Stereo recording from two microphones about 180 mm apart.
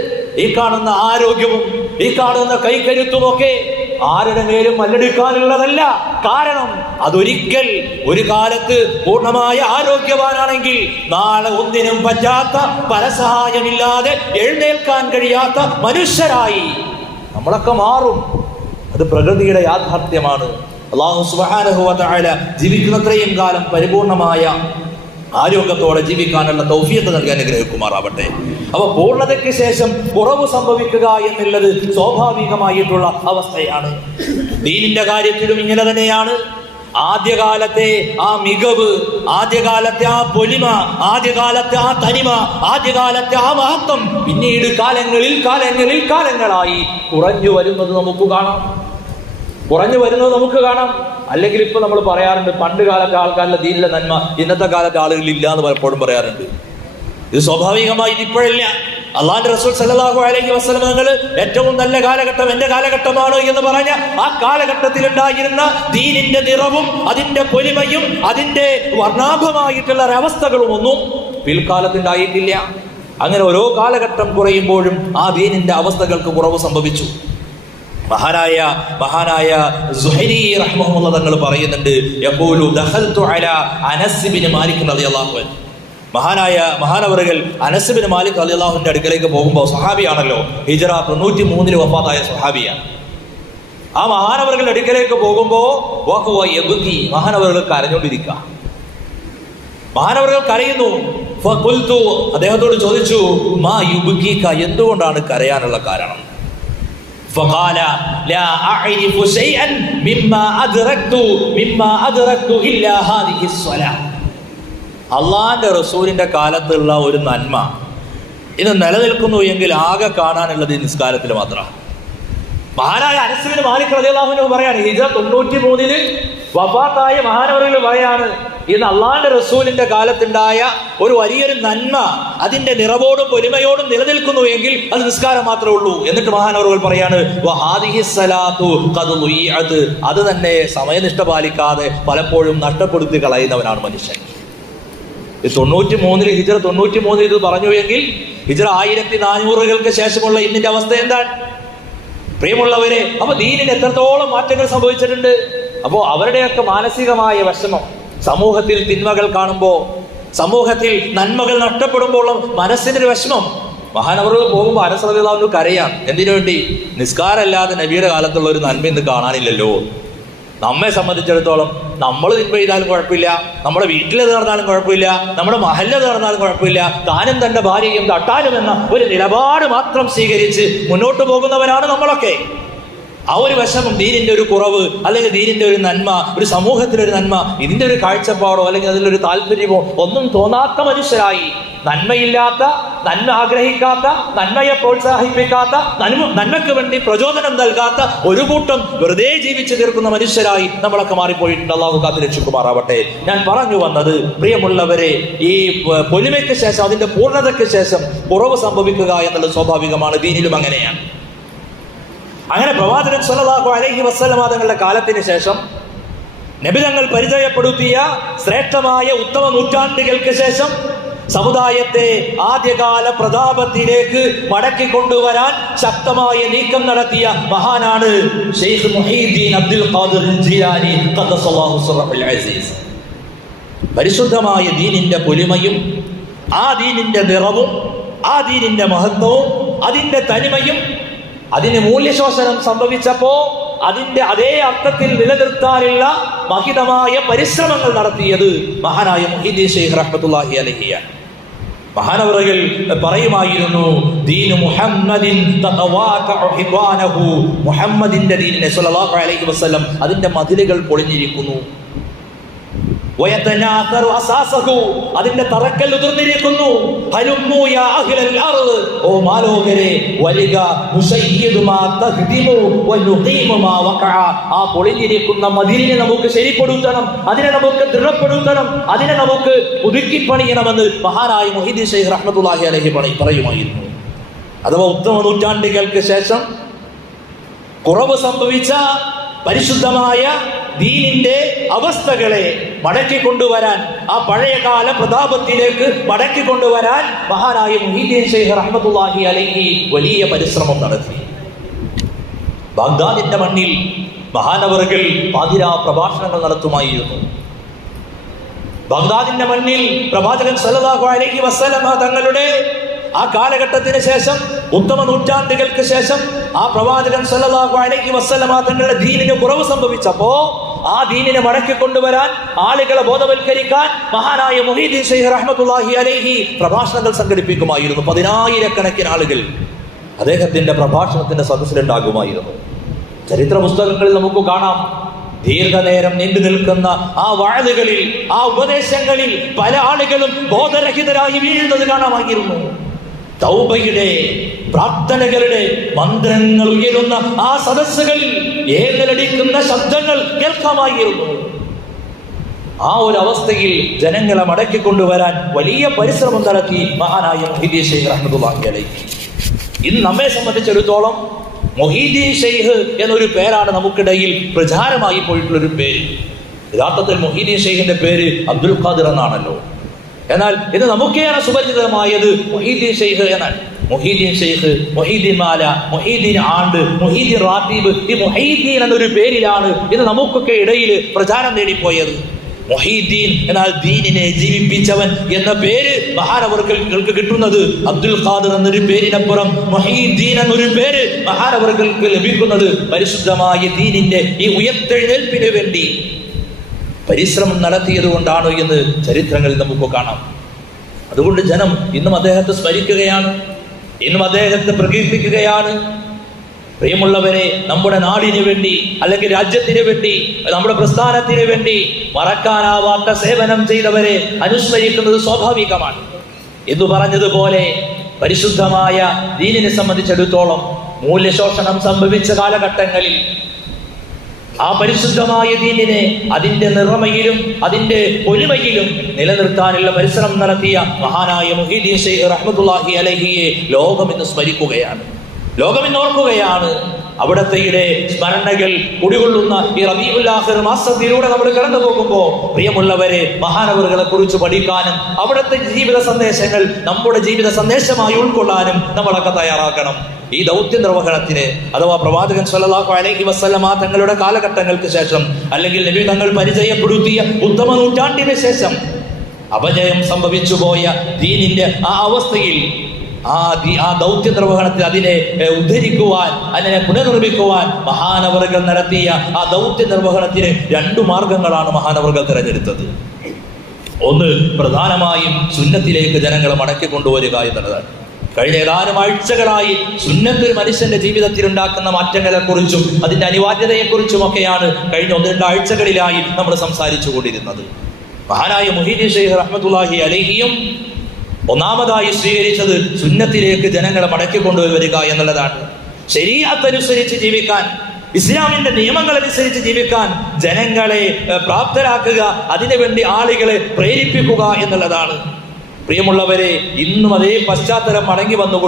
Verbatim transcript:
ഈ കാണുന്ന ആരോഗ്യവും ഈ കാണുന്ന കൈക്കരുത്തുമൊക്കെ ആരുടെ മേലും മല്ലടിക്കാനുള്ളതല്ല. കാരണം അതൊരിക്കൽ ഒരു കാലത്ത് പൂർണ്ണമായ ആരോഗ്യവാനാണെങ്കിൽ നാളെ ഒന്നിനും പറ്റാത്ത, പരസഹായമില്ലാതെ എഴുന്നേൽക്കാൻ കഴിയാത്ത മനുഷ്യരായി നമ്മളൊക്കെ മാറും. അത് പ്രകൃതിയുടെ യാഥാർത്ഥ്യമാണ്. അല്ലാഹു സുബ്ഹാനഹു വ തആല ജീവിക്കുന്നത്രയും കാലം പരിപൂർണമായ ആരോഗ്യത്തോടെ ജീവിക്കാനുള്ള തൗഫീഖ് നൽകി അനുഗ്രഹിക്കുമാറാവട്ടെ. അപ്പൊ പൂർണ്ണതയ്ക്ക് ശേഷം കുറവ് സംഭവിക്കുക എന്നുള്ളത് സ്വാഭാവികമായിട്ടുള്ള അവസ്ഥയാണ്. ദീനിന്റെ കാര്യത്തിലും ഇങ്ങനെ തന്നെയാണ്. ആദ്യകാലത്തെ ആ മികവ്, ആദ്യകാലത്തെ ആ പൊലിമ, ആദ്യകാലത്തെ ആ തനിമ, ആദ്യകാലത്തെ ആ മഹത്വം പിന്നീട് കാലങ്ങളിൽ കാലങ്ങളിൽ കാലങ്ങളായി കുറഞ്ഞു വരുന്നത് നമുക്ക് കാണാം. കുറഞ്ഞു വരുന്നത് നമുക്ക് കാണാം. അല്ലെങ്കിൽ ഇപ്പൊ നമ്മൾ പറയാറുണ്ട്, പണ്ട് കാലത്തെ ആൾക്കാരുടെ ദീനിലെ നന്മ ഇന്നത്തെ കാലത്തെ ആളുകളിൽ ഇല്ല എന്ന് പലപ്പോഴും പറയാറുണ്ട്. ഇത് സ്വാഭാവികമായി ഇപ്പോഴില്ല. അള്ളാഹുവിന്റെ റസൂൽ സല്ലല്ലാഹു അലൈഹി വസല്ലം തങ്ങൾ ഏറ്റവും നല്ല കാലഘട്ടം എന്റെ കാലഘട്ടമാണ് എന്ന് പറഞ്ഞ ആ കാലഘട്ടത്തിൽ ഉണ്ടായിരുന്ന ദീനിന്റെ നിറവും അതിന്റെ പൊലിമയും അതിന്റെ വർണ്ണാഭമായിട്ടുള്ള അവസ്ഥകളും ഒന്നും പിൽക്കാലത്തുണ്ടായിട്ടില്ല. അങ്ങനെ ഓരോ കാലഘട്ടം കുറയുമ്പോഴും ആ ദീനിന്റെ അവസ്ഥകൾക്ക് കുറവ് സംഭവിച്ചു. മഹാനായ മഹാനായ സുഹൈരി റഹ്മഹുല്ലാഹ് തങ്ങൾ പറയുന്നുണ്ട്, യഖൂലു ദഖൽതു അലാ അനസ് ഇബ്നു മാലിക് റളിയല്ലാഹു അൻഹു. മഹാനായ മഹാനവറുകൾ അനസ് ഇബ്നു മാലിക് റളിയല്ലാഹുവിന്റെ അടുക്കലേക്ക് പോകുമ്പോൾ, സഹാബിയാണല്ലോ, ഹിജ്റ തൊണ്ണൂറ്റി മൂന്നിൽ വഫാത്തായ സഹാബിയാണ്. ആ മഹാനവറുകളുടെ അടുക്കലേക്ക് പോകുമ്പോ വഹുവ യബ്കി, മഹാനവറുകൾ കരഞ്ഞുകൊണ്ടിരിക്കുക. മഹാനവറുകൾ കരയുന്നു. ഫഖുൽതു, അദ്ദേഹത്തോട് ചോദിച്ചു, മാ യുബ്കിക, എന്തുകൊണ്ടാണ് കരയാനുള്ള കാരണം? فقال لا اعرف شيئا مما ادركت مما ادركت الا هذه الصلاه. അള്ളാന്റെ റസൂലിന്റെ കാലത്തുള്ള ഒരു നന്മ ഇന്ന് നിലനിൽക്കുന്നു എങ്കിൽ ആകെ കാണാനുള്ളത് നിസ്കാരത്തിൽ മാത്രമാണ്. മഹാനായ അനസ് ഇബ്നു മാലിക് റളിയല്ലാഹു അൻഹു പറയാണ്, ഹിജ്റ തൊണ്ണൂറ്റി മൂന്നില് വഫാത്തായ മഹാനവറുകൾ പറയാണ്, ഇന്ന് അള്ളാന്റെ റസൂലിന്റെ കാലത്തുണ്ടായ ഒരു വലിയൊരു നന്മ അതിന്റെ നിറവോടും പൊലിമയോടും നിലനിൽക്കുന്നു എങ്കിൽ അത് നിസ്കാരം മാത്രമേ ഉള്ളൂ. എന്നിട്ട് മഹാനവറുകൾ പറയാണ്, അത് തന്നെ സമയനിഷ്ഠ പാലിക്കാതെ പലപ്പോഴും നഷ്ടപ്പെടുത്തി കളയുന്നവനാണ് മനുഷ്യൻ. തൊണ്ണൂറ്റി മൂന്നില് ഹിജ്റ തൊണ്ണൂറ്റി മൂന്നിൽ ഇത് പറഞ്ഞു എങ്കിൽ ഹിജ്റ ആയിരത്തി നാനൂറുകൾക്ക് ശേഷമുള്ള ഇന്നിന്റെ അവസ്ഥ എന്താണ് പ്രിയമുള്ളവരെ? അപ്പൊ ദീനിന് എത്രത്തോളം മാറ്റങ്ങൾ സംഭവിച്ചിട്ടുണ്ട്. അപ്പോ അവരുടെയൊക്കെ മാനസികമായ വിഷമം, സമൂഹത്തിൽ തിന്മകൾ കാണുമ്പോൾ, സമൂഹത്തിൽ നന്മകൾ നഷ്ടപ്പെടുമ്പോൾ മനസ്സിന്റെ വിഷമം. മഹാനവറുകൾ പോകുമ്പോൾ അനസ് റളിയല്ലാഹു അൻഹു കരയാണ്. എന്തിനു വേണ്ടി? നിസ്കാരമല്ലാതെ നബിയുടെ കാലത്തുള്ള ഒരു നന്മ ഇന്ന് കാണാനില്ലല്ലോ. നമ്മെ സംബന്ധിച്ചിടത്തോളം നമ്മൾ തിന്മ ചെയ്താലും കുഴപ്പമില്ല, നമ്മുടെ വീട്ടിലത് നടന്നാലും കുഴപ്പമില്ല, നമ്മുടെ മഹല്ലത് നടന്നാലും കുഴപ്പമില്ല, താനും തന്റെ ഭാര്യയും തട്ടാനും എന്ന ഒരു നിലപാട് മാത്രം സ്വീകരിച്ച് മുന്നോട്ട് പോകുന്നവരാണ് നമ്മളൊക്കെ. ആ ഒരു വശം, ദീനിന്റെ ഒരു കുറവ് അല്ലെങ്കിൽ ദീനിന്റെ ഒരു നന്മ, ഒരു സമൂഹത്തിലൊരു നന്മ, ഇതിന്റെ ഒരു കാഴ്ചപ്പാടോ അല്ലെങ്കിൽ അതിലൊരു താല്പര്യമോ ഒന്നും തോന്നാത്ത മനുഷ്യരായി, നന്മയില്ലാത്ത, നന്മ ആഗ്രഹിക്കാത്ത, നന്മയെ പ്രോത്സാഹിപ്പിക്കാത്ത, നന്മ നന്മയ്ക്ക് വേണ്ടി പ്രചോദനം നൽകാത്ത ഒരു കൂട്ടം വെറുതെ ജീവിച്ചു തീർക്കുന്ന മനുഷ്യരായി നമ്മളൊക്കെ മാറിപ്പോയിട്ടുണ്ട്. അല്ലാഹു കാത്ത് രക്ഷിക്കുമാറാവട്ടെ. ഞാൻ പറഞ്ഞു വന്നത്, പ്രിയമുള്ളവരെ, ഈ പൊലിമയ്ക്ക് ശേഷം, അതിന്റെ പൂർണ്ണതയ്ക്ക് ശേഷം കുറവ് സംഭവിക്കുക എന്നുള്ളത് സ്വാഭാവികമാണ്. ദീനിലും അങ്ങനെയാണ്. അങ്ങനെ പ്രവാചകൻ സ്വല്ലല്ലാഹു അലൈഹി വസല്ലം തങ്ങളുടെ കാലത്തിന് ശേഷം നബി തങ്ങൾ പരിചയപ്പെടുത്തിയ ശ്രേഷ്ഠമായ ഉത്തമ നൂറ്റാണ്ടുകൾക്ക് ശേഷം സമുദായത്തെ ആദ്യകാല പ്രതാപത്തിലേക്ക് മടക്കി കൊണ്ടുവരാൻ ശക്തമായ നീക്കം നടത്തിയ മഹാനാണ് ശൈഖ് മുഹീദ്ദീൻ അബ്ദുൽ ഖാദിർ ജീലാനി ഖദ്ദസല്ലാഹു സിർറഹുൽ അസീസ്. പരിശുദ്ധമായ ദീനിന്റെ പൊലിമയും ആ ദീനിന്റെ നിറവും ആ ദീനിന്റെ മഹത്വവും അതിന്റെ തനിമയും അതിന് മൂല്യശോഷണം സംഭവിച്ചപ്പോ അതിന്റെ അതേ അർത്ഥത്തിൽ നിലനിർത്താനുള്ള മഹിതമായ പരിശ്രമങ്ങൾ നടത്തിയത് മഹാനായ മുഹീദ്ദീൻ ശൈഖ് റഹ്മത്തുള്ളാഹി അലൈഹിയാണ്. മഹാനവറുകൾ പറയുമായിരുന്നു, ദീനു മുഹമ്മദിൻ തതവാഖഉ ഹിബാനഹു, മുഹമ്മദിന്റെ ദീനിനെ സ്വല്ലല്ലാഹു അലൈഹി വസല്ലം അതിന്റെ മതിലുകൾ പൊളിഞ്ഞിരിക്കുന്നു. അതിന്റെ തറക്കൽ ഉതിർന്നിരിക്കുന്നു. ഓ മാലോകരെ വരിക, ആ പൊളിഞ്ഞിരിക്കുന്ന മതിലിനെ നമുക്ക് ശരിപ്പെടുത്തണം, അതിനെ നമുക്ക് ദൃഢപ്പെടുത്തണം, അതിനെ നമുക്ക് പുതുക്കി പണിയണമെന്ന് മഹാനായ മുഹീദ്ദീൻ ശൈഖ് റഹ്മത്തുള്ളാഹി അലൈഹി പറയുമായിരുന്നു. അഥവാ ഉത്തമ നൂറ്റാണ്ടുകൾക്ക് ശേഷം കുറവ് സംഭവിച്ച പരിശുദ്ധമായ ദീനിന്റെ അവസ്ഥകളെ മടക്കി കൊണ്ടുവരാൻ, ആ പഴയകാല പ്രതാപത്തിലേക്ക് മടക്കി കൊണ്ടുവരാൻ മഹാനായ മുഹീദ്ദീൻ ശൈഖ് റഹ്മത്തുള്ളാഹി അലൈഹി വലിയ പരിശ്രമം നടത്തി. ബാഗ്ദാദിന്റെ മണ്ണിൽ മഹാനവറുകൾ പാതിരാ പ്രഭാഷണങ്ങൾ നടത്തുമായിരുന്നു. ബാഗ്ദാദിന്റെ മണ്ണിൽ പ്രവാചകൻ സല്ലല്ലാഹു അലൈഹി വസല്ലമ തങ്ങളുടെ ആ കാലഘട്ടത്തിന് ശേഷം, ഉത്തമ നൂറ്റാണ്ടുകൾക്ക് ശേഷം ആ പ്രവാചകൻ സല്ലല്ലാഹു അലൈഹി വസല്ലമ തങ്ങളുടെ ദീനിന് കുറവ് സംഭവിച്ചപ്പോ ആ ദീനിനെ മടക്കി കൊണ്ടുവരാൻ, ആളുകളെ ബോധവൽക്കരിക്കാൻ മഹാനായ മുഹീദ്ദീൻ ശൈഖ് റഹ്മത്തുള്ളാഹി അലൈഹി പ്രഭാഷണങ്ങൾ സംഘടിപ്പിക്കുമായിരുന്നു. പതിനായിരക്കണക്കിന് ആളുകൾ അദ്ദേഹത്തിന്റെ പ്രഭാഷണത്തിന്റെ സദസ്സിലുണ്ടാകുമായിരുന്നു. ചരിത്ര പുസ്തകങ്ങളിൽ നമുക്ക് കാണാം, ദീർഘനേരം നീണ്ടു നിൽക്കുന്ന ആ വഅദുകളിൽ, ആ ഉപദേശങ്ങളിൽ പല ആളുകളും ബോധരഹിതരായി വീഴുന്നത് കാണാമായിരുന്നു. തൗബയുടെ, പ്രാർത്ഥനകളുടെ മന്ത്രങ്ങൾ ഉയരുന്ന ആ സദസ്സുകളിൽ ഏങ്ങലടിക്കുന്ന ശബ്ദങ്ങൾ കേൾക്കാമായിരുന്നു. ആ ഒരു അവസ്ഥയിൽ ജനങ്ങളെ മടക്കിക്കൊണ്ടുവരാൻ വലിയ പരിശ്രമം നടത്തി മഹാനായ മുഹീദ്ദീൻ ശൈഖ് റഹ്മത്തുള്ളാഹി അലൈഹി. ഇന്ന് നമ്മെ സംബന്ധിച്ചിടത്തോളം മുഹീദ്ദീൻ ശൈഖ് എന്നൊരു പേരാണ് നമുക്കിടയിൽ പ്രചാരമായി പോയിട്ടുള്ളൊരു പേര്. യഥാർത്ഥത്തിൽ മുഹീദ്ദീൻ ശൈഖിന്റെ പേര് അബ്ദുൽ ഖാദിർ എന്നാണല്ലോ. എന്നാൽ ഇത് നമുക്കേറെ സുപരിചിതമായത് മുഹീദ്ദീൻ ശൈഖ് എന്നാണ്. മുഹീദ്ദീൻ ശൈഖ്, മുഹീദ്ദീൻ മാല, മുഹീദ്ദീൻ ആണ്ട്, മുഹീദ്ദീൻ റാത്തീബ്, ഈ മുഹീദ്ദീൻ എന്നൊരു പേരിലാണ് ഇത് നമുക്കൊക്കെ ഇടയിൽ പ്രചാരം നേടിപ്പോയത്. മുഹീദ്ദീൻ എന്നാൽ ദീനിനെ ജീവിപ്പിച്ചവൻ എന്ന പേര് മഹാനവർകൾക്ക് കിട്ടുന്നത് അബ്ദുൽ ഖാദിർ എന്നൊരു പേരിനപ്പുറം മുഹീദ്ദീൻ എന്നൊരു പേര് മഹാനവർകൾക്ക് ലഭിക്കുന്നത് പരിശുദ്ധമായ ദീനിന്റെ ഈ ഉയർത്തെഴുന്നേൽപ്പിന് വേണ്ടി പരിശ്രമം നടത്തിയത് കൊണ്ടാണ് എന്ന് ചരിത്രങ്ങളിൽ നമുക്ക് കാണാം. അതുകൊണ്ട് ജനം ഇന്നും അദ്ദേഹത്തെ സ്മരിക്കുകയാണ്, ഇന്നും അദ്ദേഹത്തെ പ്രകീർത്തിക്കുകയാണ്. പ്രിയമുള്ളവരെ, നമ്മുടെ നാടിന് വേണ്ടി അല്ലെങ്കിൽ രാജ്യത്തിന് വേണ്ടി, നമ്മുടെ പ്രസ്ഥാനത്തിന് വേണ്ടി മറക്കാനാവാത്ത സേവനം ചെയ്തവരെ അനുസ്മരിക്കുന്നത് സ്വാഭാവികമാണ്. എന്ന് പറഞ്ഞതുപോലെ പരിശുദ്ധമായ ദീനിനെ സംബന്ധിച്ചിടത്തോളം മൂല്യശോഷണം സംഭവിച്ച കാലഘട്ടങ്ങളിൽ ആ പരിശുദ്ധമായ ദീനിനെ അതിന്റെ നിറമയിലും അതിന്റെ പൊലിമയിലും നിലനിർത്താനുള്ള പരിശ്രമം നടത്തിയ മഹാനായ മുഹീദ്ദീൻ ശൈഖ് റഹ്മത്തുള്ളാഹി അലൈഹിയെ ലോകം ഇന്ന് സ്മരിക്കുകയാണ്, ലോകം ഇന്ന് ഓർക്കുകയാണ്. അവിടത്തെയുടെ സ്മരണകൾ കുടികൊള്ളുന്ന ഈ റബീഉൽ ആഖിർ മാസത്തിലൂടെ നമ്മൾ കടന്നു പോകുമ്പോൾ പ്രിയമുള്ളവരെ, മഹാനവറുകളെ കുറിച്ച് പഠിക്കാനും അവിടുത്തെ ജീവിത സന്ദേശങ്ങൾ നമ്മുടെ ജീവിത സന്ദേശമായി ഉൾക്കൊള്ളാനും നമ്മളൊക്കെ തയ്യാറാക്കണം. ഈ ദൗത്യ നിർവഹണത്തിന് അഥവാ പ്രവാചകൻ സ്വല്ലല്ലാഹു അലൈഹി വസല്ലമ തങ്ങളുടെ കാലഘട്ടങ്ങൾക്ക് ശേഷം അല്ലെങ്കിൽ നബി തങ്ങൾ പരിചയപ്പെടുത്തിയ ഉത്തമ നൂറ്റാണ്ടിന് ശേഷം അപജയം സംഭവിച്ചു പോയ ദീനിന്റെ ആ അവസ്ഥയിൽ ആ ആ ദൗത്യ നിർവഹണത്തിൽ അതിനെ ഉദ്ധരിക്കുവാൻ, അതിനെ പുനർനിർമ്മിക്കുവാൻ മഹാനവറുകൾ നടത്തിയ ആ ദൗത്യ നിർവഹണത്തിന് രണ്ടു മാർഗങ്ങളാണ് മഹാനവറുകൾ തിരഞ്ഞെടുത്തത്. ഒന്ന്, പ്രധാനമായും സുന്നത്തിലേക്ക് ജനങ്ങളെ മടക്കി കൊണ്ടുവരിക എന്നുള്ളതാണ്. കഴിഞ്ഞ ഏതാനും ആഴ്ചകളായി സുന്നത്ത് മനുഷ്യന്റെ ജീവിതത്തിൽ ഉണ്ടാക്കുന്ന മാറ്റങ്ങളെ കുറിച്ചും അതിന്റെ അനിവാര്യതയെക്കുറിച്ചും ഒക്കെയാണ് കഴിഞ്ഞ ഒന്ന് രണ്ടാഴ്ചകളിലായി നമ്മൾ സംസാരിച്ചു കൊണ്ടിരുന്നത്. മഹാനായ മുഹീദ്ദീൻ ശൈഖ് റഹ്മത്തുള്ളാഹി അലൈഹിയും ഒന്നാമതായി സ്വീകരിച്ചത് സുന്നത്തിലേക്ക് ജനങ്ങളെ മടക്കി കൊണ്ടുവരിക എന്നുള്ളതാണ്. ശരീഅത്ത് അനുസരിച്ച് ജീവിക്കാൻ, ഇസ്ലാമിന്റെ നിയമങ്ങൾ അനുസരിച്ച് ജീവിക്കാൻ ജനങ്ങളെ പ്രാപ്തരാക്കുക, അതിനുവേണ്ടി ആളുകളെ പ്രേരിപ്പിക്കുക എന്നുള്ളതാണ്. പ്രിയമുള്ളവരെ, ഇന്നും അതേ പശ്ചാത്തലം മടങ്ങി വന്നു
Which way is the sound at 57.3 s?
Centre (ahead or behind).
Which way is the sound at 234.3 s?
20° right (ahead or behind).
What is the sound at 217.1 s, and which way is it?
A man's voice, 5° right (ahead or behind).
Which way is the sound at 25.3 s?
Centre (ahead or behind).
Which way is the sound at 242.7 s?
20° right (ahead or behind).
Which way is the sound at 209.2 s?
5° right (ahead or behind).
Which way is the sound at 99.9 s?
Centre (ahead or behind).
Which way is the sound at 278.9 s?
Centre (ahead or behind).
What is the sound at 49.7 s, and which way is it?
A man's voice, 5° left (ahead or behind).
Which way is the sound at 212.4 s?
10° right (ahead or behind).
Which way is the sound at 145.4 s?
5° right (ahead or behind).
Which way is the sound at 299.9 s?
5° right (ahead or behind).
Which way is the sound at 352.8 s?
Centre (ahead or behind).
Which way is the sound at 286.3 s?
15° right (ahead or behind).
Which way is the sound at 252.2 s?
10° right (ahead or behind).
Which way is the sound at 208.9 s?
15° right (ahead or behind).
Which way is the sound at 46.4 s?
Centre (ahead or behind).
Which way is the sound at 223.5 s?
10° right (ahead or behind).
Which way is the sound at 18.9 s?
Centre (ahead or behind).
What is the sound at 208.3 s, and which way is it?
A man's voice, 5° right (ahead or behind).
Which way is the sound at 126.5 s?
10° left (ahead or behind).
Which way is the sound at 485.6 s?
Centre (ahead or behind).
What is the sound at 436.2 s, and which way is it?
A man's voice, 5° right (ahead or behind).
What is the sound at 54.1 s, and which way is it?
A man's voice, 5° left (ahead or behind).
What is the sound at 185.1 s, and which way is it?
A man's voice, 5° right (ahead or behind).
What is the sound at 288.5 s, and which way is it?
A man's voice, 5° right (ahead or behind).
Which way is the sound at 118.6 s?
Centre (ahead or behind).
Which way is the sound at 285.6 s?
5° right (ahead or behind).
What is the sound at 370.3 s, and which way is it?
A man's voice, 5° right (ahead or behind).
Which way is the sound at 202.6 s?
15° right (ahead or behind).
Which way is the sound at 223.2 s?
20° right (ahead or behind).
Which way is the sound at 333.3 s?
5° right (ahead or behind).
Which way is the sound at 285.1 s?
20° right (ahead or behind).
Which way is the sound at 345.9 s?
20° right (ahead or behind).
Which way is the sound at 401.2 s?
Centre (ahead or behind).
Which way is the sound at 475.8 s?
5° right (ahead or behind).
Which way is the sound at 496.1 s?
10° right (ahead or behind).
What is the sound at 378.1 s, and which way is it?
A man's voice, centre (ahead or behind).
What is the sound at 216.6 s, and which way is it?
A man's voice, 15° right (ahead or behind).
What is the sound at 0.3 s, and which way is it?
A man's voice, centre (ahead or behind).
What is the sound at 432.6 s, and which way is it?
A man's voice, 5° right (ahead or behind).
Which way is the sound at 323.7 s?
5° right (ahead or behind).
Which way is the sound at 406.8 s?
5° right (ahead or behind).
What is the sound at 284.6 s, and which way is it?
A man's voice, 5° right (ahead or behind).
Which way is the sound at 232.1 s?
10° right (ahead or behind).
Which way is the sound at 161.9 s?
Centre (ahead or behind).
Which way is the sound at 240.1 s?
10° right (ahead or behind).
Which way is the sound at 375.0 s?
Centre (ahead or behind).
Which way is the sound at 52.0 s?
5° left (ahead or behind).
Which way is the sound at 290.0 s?
10° right (ahead or behind).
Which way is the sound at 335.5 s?
5° right (ahead or behind).